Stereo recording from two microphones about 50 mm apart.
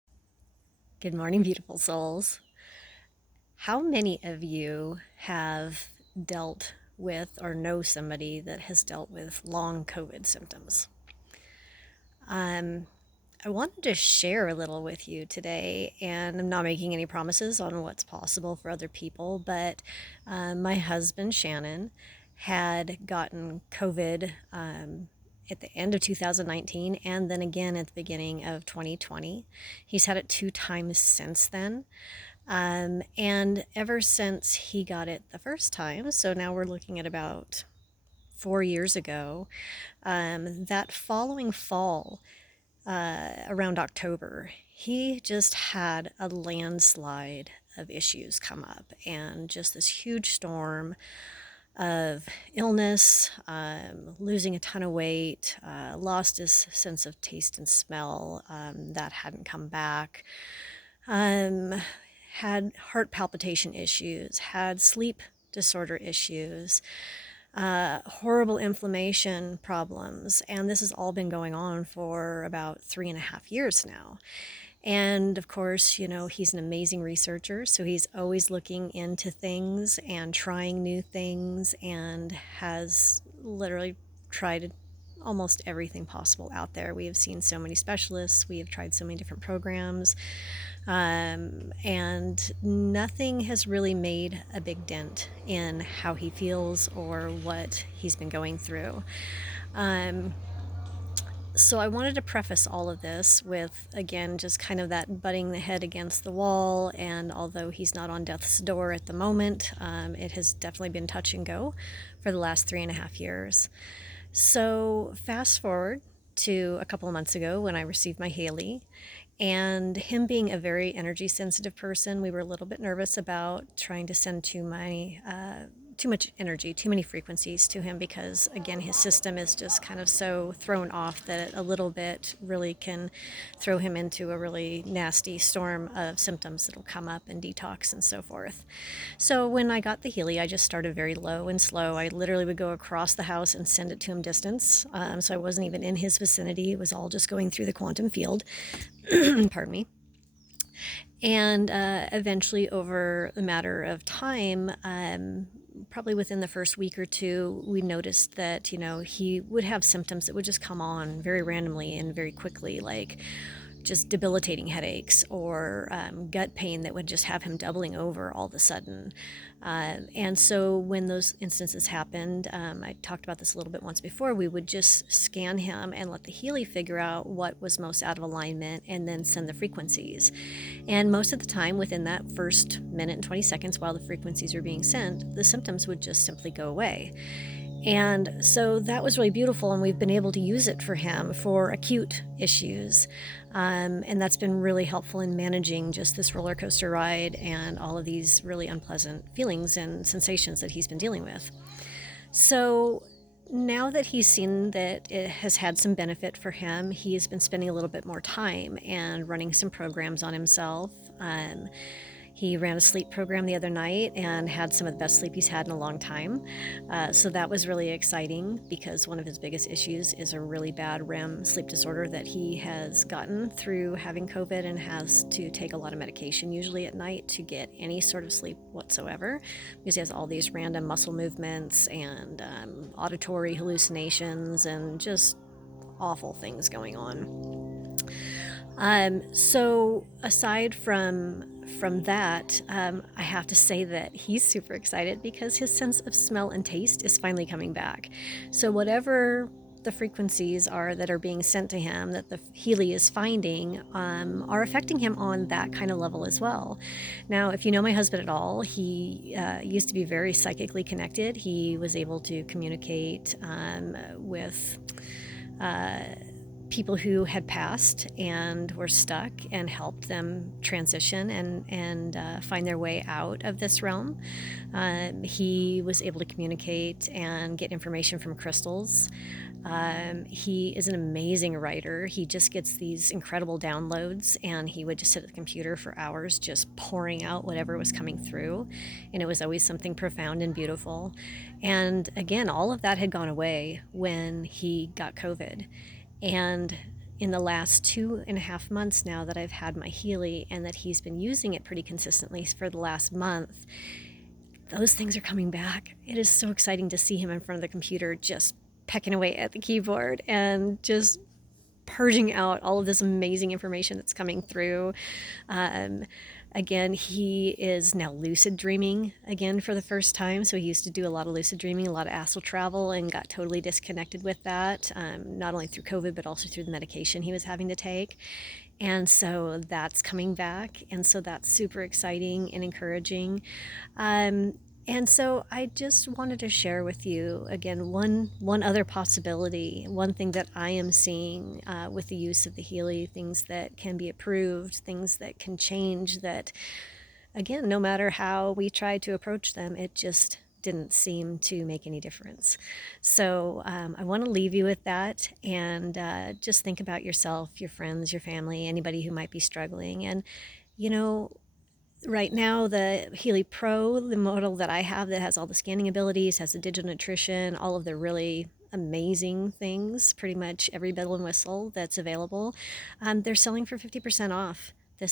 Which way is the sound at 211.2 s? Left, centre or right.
Right.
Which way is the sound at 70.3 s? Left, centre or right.
Centre.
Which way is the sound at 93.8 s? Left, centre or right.
Right.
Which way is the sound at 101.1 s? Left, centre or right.
Right.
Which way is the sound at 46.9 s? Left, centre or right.
Right.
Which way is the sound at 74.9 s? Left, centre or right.
Right.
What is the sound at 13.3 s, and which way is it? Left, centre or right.
Speech, right.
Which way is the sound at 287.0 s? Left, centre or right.
Centre.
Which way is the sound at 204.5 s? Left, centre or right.
Right.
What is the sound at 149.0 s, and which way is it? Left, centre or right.
Speech, right.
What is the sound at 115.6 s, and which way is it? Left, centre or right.
Speech, centre.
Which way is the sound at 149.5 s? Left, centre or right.
Right.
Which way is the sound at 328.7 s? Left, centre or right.
Right.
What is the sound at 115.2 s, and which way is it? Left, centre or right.
Speech, right.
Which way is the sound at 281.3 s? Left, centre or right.
Right.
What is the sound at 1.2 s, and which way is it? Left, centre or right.
Speech, right.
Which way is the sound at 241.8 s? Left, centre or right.
Right.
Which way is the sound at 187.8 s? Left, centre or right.
Right.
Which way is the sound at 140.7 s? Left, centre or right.
Right.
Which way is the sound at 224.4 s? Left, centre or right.
Right.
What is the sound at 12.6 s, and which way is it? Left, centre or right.
Speech, right.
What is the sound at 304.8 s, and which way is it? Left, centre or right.
Speech, right.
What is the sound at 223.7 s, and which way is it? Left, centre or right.
Speech, centre.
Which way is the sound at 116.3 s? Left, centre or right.
Right.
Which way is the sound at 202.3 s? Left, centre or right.
Right.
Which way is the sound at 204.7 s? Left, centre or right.
Right.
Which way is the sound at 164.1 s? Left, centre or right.
Right.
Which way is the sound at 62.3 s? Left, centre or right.
Right.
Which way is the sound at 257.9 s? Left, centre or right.
Right.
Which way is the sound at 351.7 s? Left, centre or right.
Right.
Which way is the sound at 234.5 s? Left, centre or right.
Right.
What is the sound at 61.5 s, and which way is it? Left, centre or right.
Speech, right.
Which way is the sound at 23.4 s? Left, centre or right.
Right.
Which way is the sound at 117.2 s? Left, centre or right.
Right.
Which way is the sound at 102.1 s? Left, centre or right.
Right.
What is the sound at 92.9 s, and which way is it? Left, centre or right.
Speech, right.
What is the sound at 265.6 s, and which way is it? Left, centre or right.
Speech, right.